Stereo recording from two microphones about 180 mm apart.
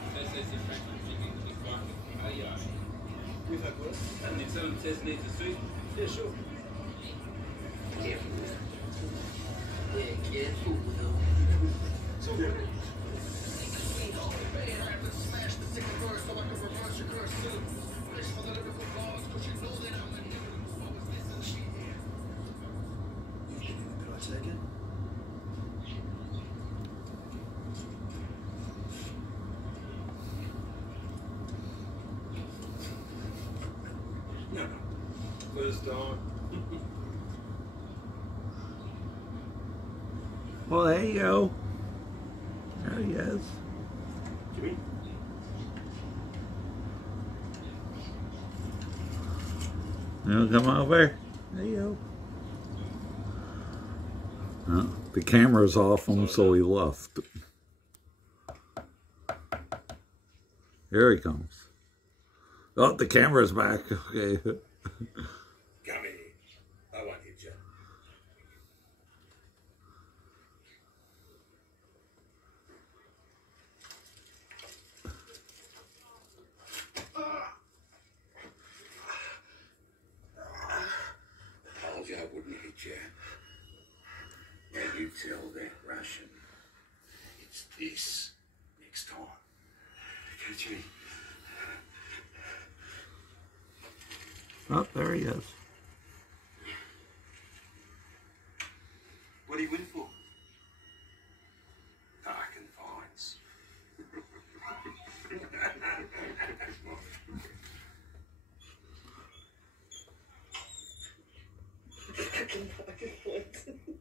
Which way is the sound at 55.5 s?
10° right (ahead or behind).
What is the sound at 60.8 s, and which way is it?
Speech, 20° right (ahead or behind).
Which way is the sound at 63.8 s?
35° right (ahead or behind).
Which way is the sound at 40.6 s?
15° right (ahead or behind).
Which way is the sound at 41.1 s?
Centre (ahead or behind).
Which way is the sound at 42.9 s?
Centre (ahead or behind).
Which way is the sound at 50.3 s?
5° right (ahead or behind).